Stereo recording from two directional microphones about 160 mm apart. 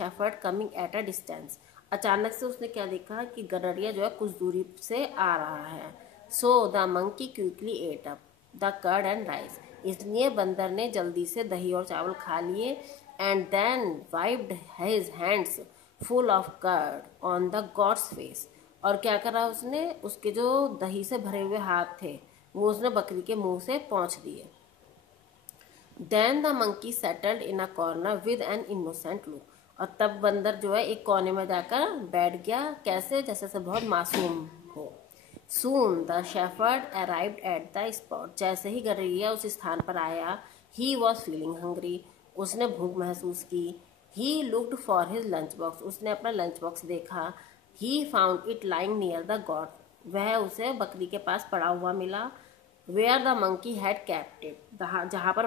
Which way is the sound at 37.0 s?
35° right (ahead or behind).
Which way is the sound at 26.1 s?
35° right (ahead or behind).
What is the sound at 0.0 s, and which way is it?
A woman's voice, 35° right (ahead or behind).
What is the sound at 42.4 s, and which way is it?
Speech, 35° right (ahead or behind).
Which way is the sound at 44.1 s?
35° right (ahead or behind).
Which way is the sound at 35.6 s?
35° right (ahead or behind).